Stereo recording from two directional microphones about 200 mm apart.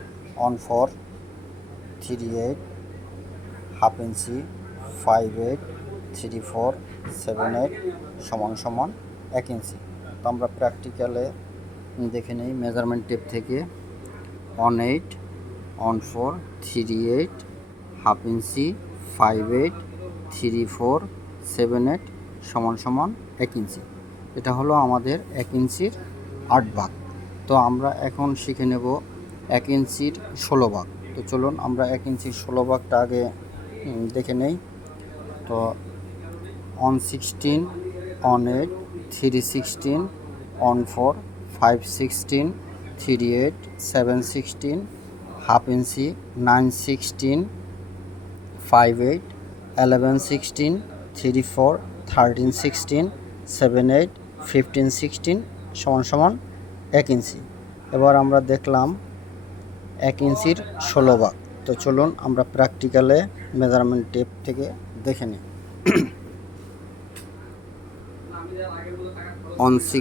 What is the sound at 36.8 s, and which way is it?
Speech, 10° left (ahead or behind).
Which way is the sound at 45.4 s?
20° left (ahead or behind).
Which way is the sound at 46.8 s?
20° left (ahead or behind).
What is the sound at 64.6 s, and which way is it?
Speech, 15° left (ahead or behind).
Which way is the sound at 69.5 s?
10° left (ahead or behind).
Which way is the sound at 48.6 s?
20° left (ahead or behind).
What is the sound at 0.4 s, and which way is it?
Speech, centre (ahead or behind).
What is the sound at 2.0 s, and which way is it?
Speech, centre (ahead or behind).